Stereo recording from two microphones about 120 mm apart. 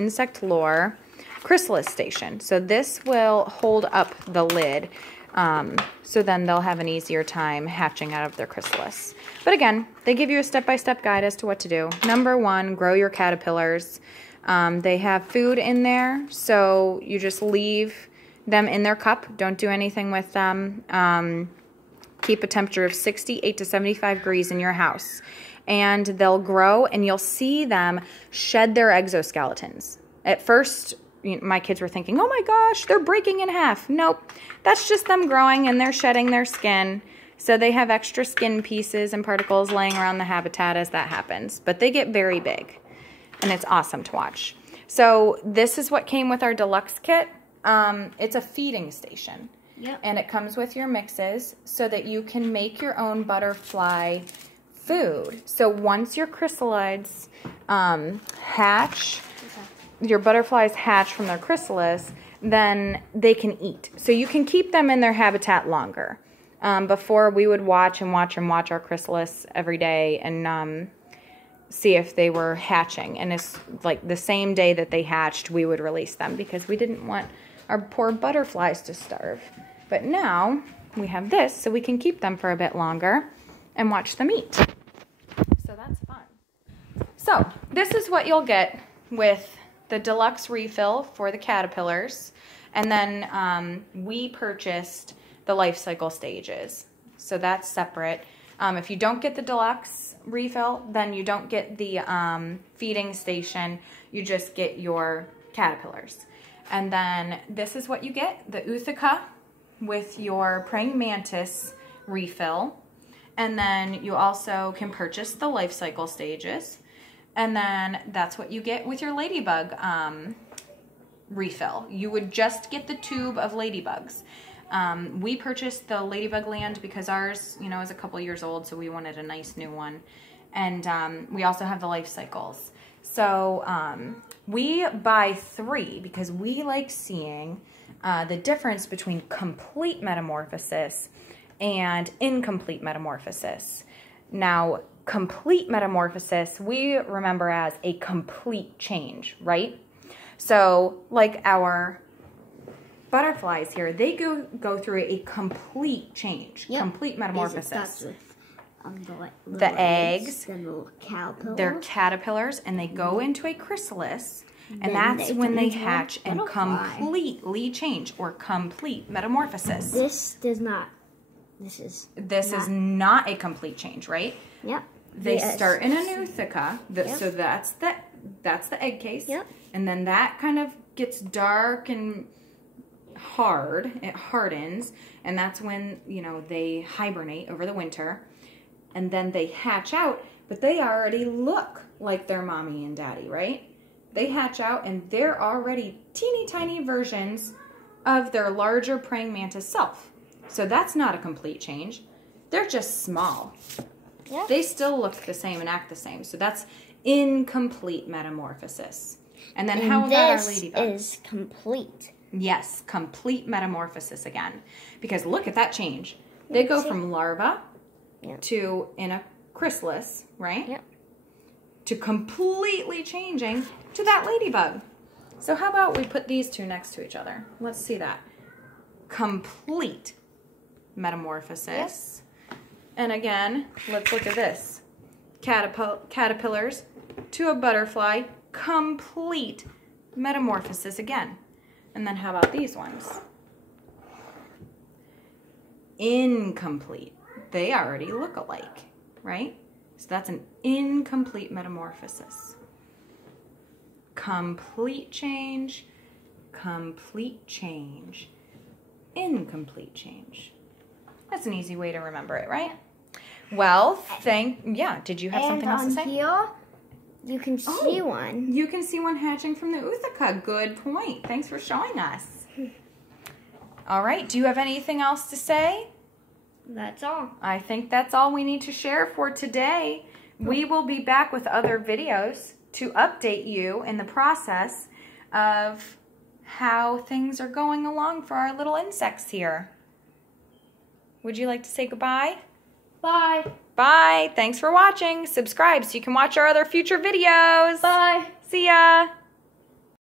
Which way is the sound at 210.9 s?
45° left (ahead or behind).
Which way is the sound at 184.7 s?
10° right (ahead or behind).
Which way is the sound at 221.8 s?
15° right (ahead or behind).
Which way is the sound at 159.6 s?
Centre (ahead or behind).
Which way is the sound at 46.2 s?
10° right (ahead or behind).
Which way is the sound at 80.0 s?
25° right (ahead or behind).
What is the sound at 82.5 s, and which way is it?
A woman's voice, 15° left (ahead or behind).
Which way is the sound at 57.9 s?
35° left (ahead or behind).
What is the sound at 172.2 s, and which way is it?
A woman's voice, 10° right (ahead or behind).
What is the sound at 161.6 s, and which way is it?
Speech, 5° right (ahead or behind).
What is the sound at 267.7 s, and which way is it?
A woman's voice, 30° left (ahead or behind).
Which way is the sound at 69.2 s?
10° right (ahead or behind).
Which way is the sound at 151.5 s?
15° left (ahead or behind).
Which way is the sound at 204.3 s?
Centre (ahead or behind).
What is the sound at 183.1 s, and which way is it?
A woman's voice, 15° right (ahead or behind).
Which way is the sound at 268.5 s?
20° right (ahead or behind).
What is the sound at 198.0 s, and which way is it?
A woman's voice, 5° right (ahead or behind).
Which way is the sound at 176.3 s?
10° right (ahead or behind).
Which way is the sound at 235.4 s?
5° right (ahead or behind).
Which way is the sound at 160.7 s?
25° left (ahead or behind).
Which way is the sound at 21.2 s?
5° left (ahead or behind).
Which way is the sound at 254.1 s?
10° right (ahead or behind).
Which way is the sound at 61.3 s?
20° right (ahead or behind).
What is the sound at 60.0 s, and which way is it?
A woman's voice, 10° right (ahead or behind).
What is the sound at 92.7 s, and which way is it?
A woman's voice, 5° right (ahead or behind).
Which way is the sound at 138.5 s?
30° left (ahead or behind).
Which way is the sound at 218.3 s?
15° right (ahead or behind).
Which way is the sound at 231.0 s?
Centre (ahead or behind).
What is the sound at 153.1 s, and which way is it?
A woman's voice, 15° left (ahead or behind).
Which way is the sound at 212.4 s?
5° left (ahead or behind).